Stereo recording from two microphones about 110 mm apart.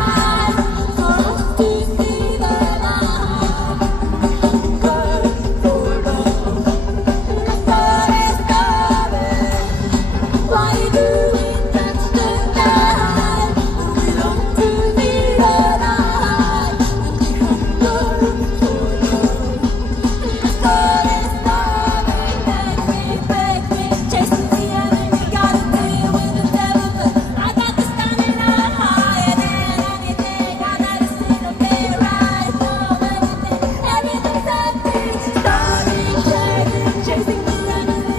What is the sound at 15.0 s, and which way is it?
Music, 50° right (ahead or behind).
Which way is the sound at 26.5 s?
45° right (ahead or behind).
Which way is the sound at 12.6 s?
20° left (ahead or behind).